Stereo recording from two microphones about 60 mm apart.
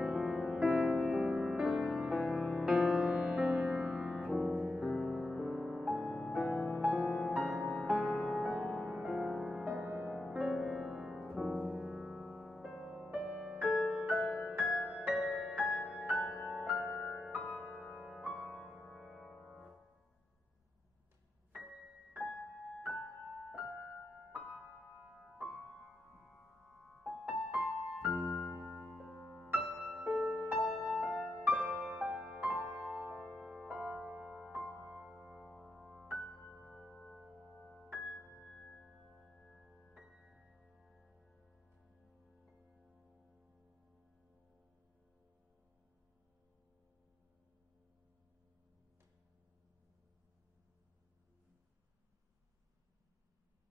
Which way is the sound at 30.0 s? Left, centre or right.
Centre.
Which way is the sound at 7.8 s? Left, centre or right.
Centre.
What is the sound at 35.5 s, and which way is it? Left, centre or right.
Music, centre.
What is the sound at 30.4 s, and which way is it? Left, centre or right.
Music, right.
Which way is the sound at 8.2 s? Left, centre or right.
Centre.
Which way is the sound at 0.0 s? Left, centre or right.
Centre.